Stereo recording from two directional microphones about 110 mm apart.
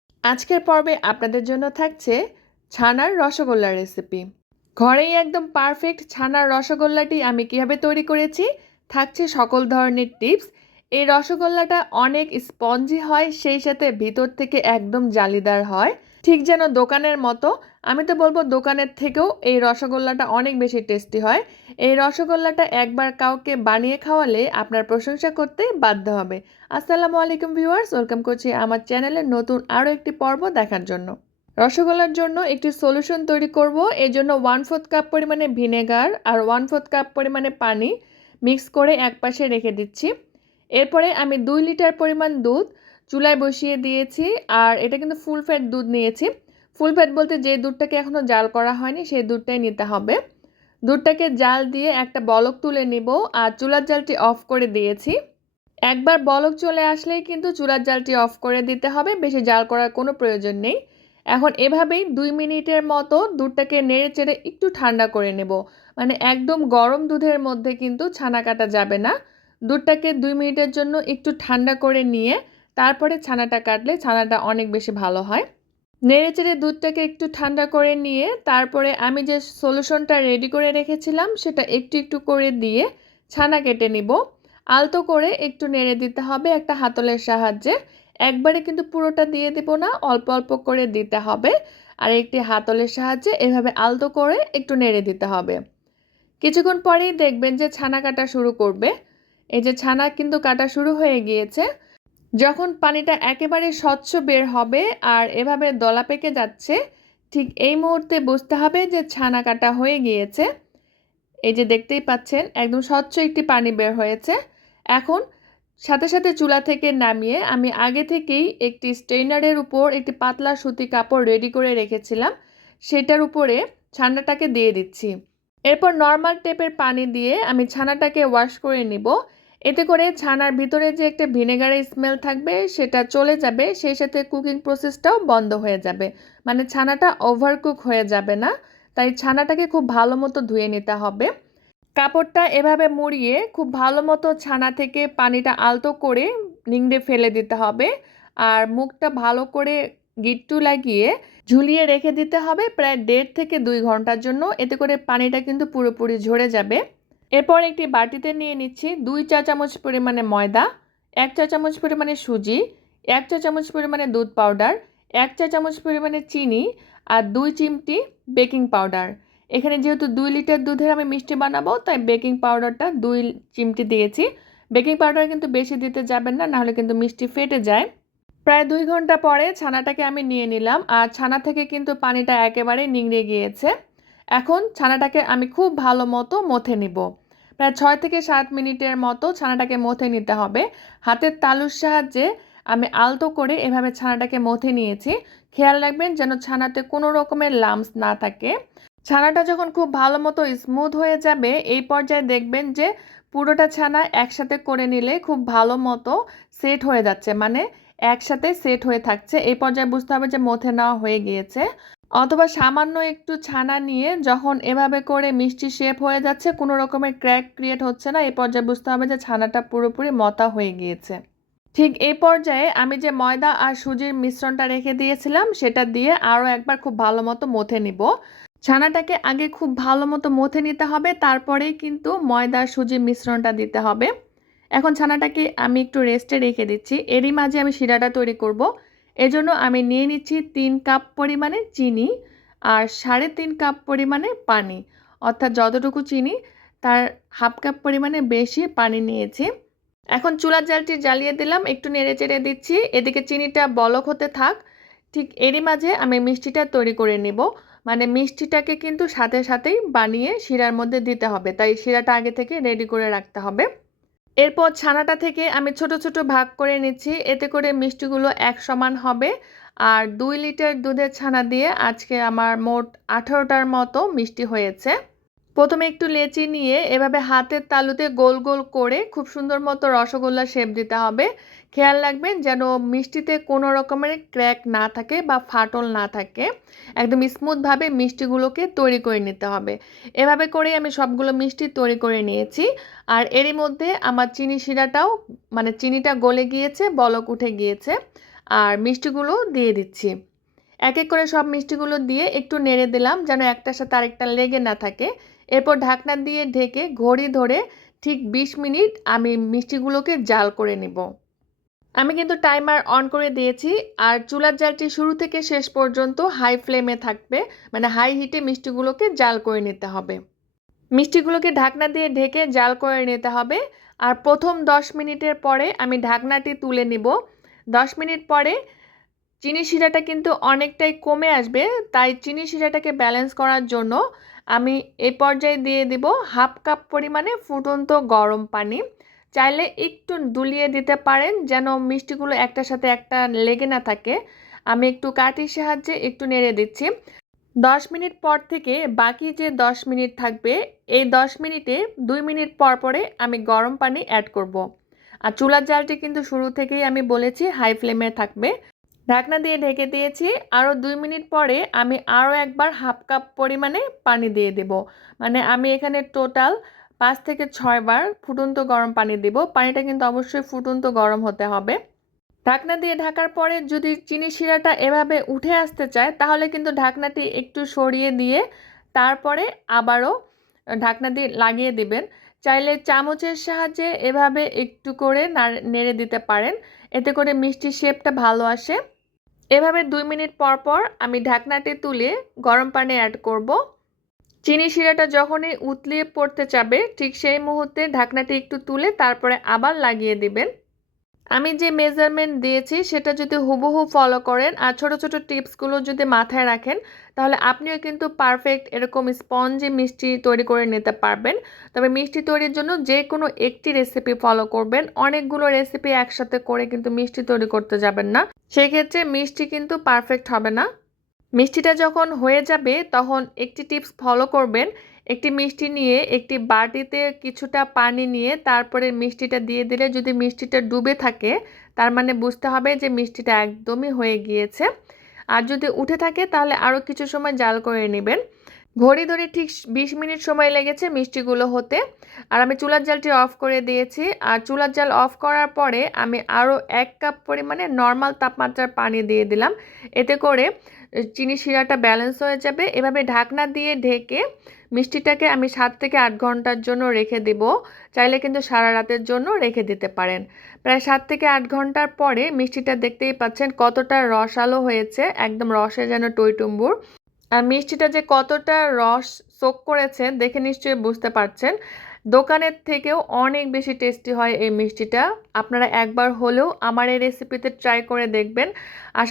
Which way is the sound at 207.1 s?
55° left (ahead or behind).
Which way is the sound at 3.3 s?
55° left (ahead or behind).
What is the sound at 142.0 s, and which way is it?
Speech, 45° left (ahead or behind).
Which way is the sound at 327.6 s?
30° left (ahead or behind).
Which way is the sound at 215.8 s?
60° left (ahead or behind).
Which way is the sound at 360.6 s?
40° left (ahead or behind).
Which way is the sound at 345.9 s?
45° left (ahead or behind).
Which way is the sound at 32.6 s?
35° left (ahead or behind).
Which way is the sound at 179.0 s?
35° left (ahead or behind).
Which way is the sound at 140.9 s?
30° left (ahead or behind).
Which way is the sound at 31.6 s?
60° left (ahead or behind).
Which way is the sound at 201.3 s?
40° left (ahead or behind).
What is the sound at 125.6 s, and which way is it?
A woman's voice, 55° left (ahead or behind).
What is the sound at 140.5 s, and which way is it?
A woman's voice, 50° left (ahead or behind).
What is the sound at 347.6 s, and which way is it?
A woman's voice, 45° left (ahead or behind).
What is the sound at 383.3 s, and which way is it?
A woman's voice, 40° left (ahead or behind).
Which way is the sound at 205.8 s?
65° left (ahead or behind).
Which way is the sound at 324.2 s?
30° left (ahead or behind).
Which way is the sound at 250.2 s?
30° left (ahead or behind).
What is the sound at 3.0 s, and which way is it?
Speech, 30° left (ahead or behind).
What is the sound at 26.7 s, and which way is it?
Speech, 35° left (ahead or behind).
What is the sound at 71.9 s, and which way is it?
Speech, 50° left (ahead or behind).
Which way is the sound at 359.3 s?
45° left (ahead or behind).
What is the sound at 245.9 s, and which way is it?
A woman's voice, 35° left (ahead or behind).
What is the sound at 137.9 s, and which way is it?
A woman's voice, 45° left (ahead or behind).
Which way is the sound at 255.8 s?
40° left (ahead or behind).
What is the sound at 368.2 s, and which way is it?
A woman's voice, 35° left (ahead or behind).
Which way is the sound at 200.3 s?
80° left.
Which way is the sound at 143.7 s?
35° left (ahead or behind).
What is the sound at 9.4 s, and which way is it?
A woman's voice, 60° left (ahead or behind).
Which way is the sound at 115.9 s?
45° left (ahead or behind).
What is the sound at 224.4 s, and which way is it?
A woman's voice, 50° left (ahead or behind).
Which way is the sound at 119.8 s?
45° left (ahead or behind).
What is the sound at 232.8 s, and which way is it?
Speech, 50° left (ahead or behind).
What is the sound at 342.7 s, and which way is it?
Speech, 50° left (ahead or behind).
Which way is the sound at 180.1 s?
55° left (ahead or behind).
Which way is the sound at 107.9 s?
60° left (ahead or behind).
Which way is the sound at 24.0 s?
45° left (ahead or behind).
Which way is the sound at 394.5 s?
35° left (ahead or behind).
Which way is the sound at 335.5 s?
35° left (ahead or behind).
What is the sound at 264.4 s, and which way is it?
A woman's voice, 45° left (ahead or behind).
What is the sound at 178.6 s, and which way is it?
A woman's voice, 60° left (ahead or behind).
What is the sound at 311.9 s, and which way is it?
A woman's voice, 40° left (ahead or behind).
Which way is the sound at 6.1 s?
50° left (ahead or behind).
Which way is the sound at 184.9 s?
50° left (ahead or behind).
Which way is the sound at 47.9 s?
45° left (ahead or behind).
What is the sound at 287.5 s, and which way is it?
Speech, 35° left (ahead or behind).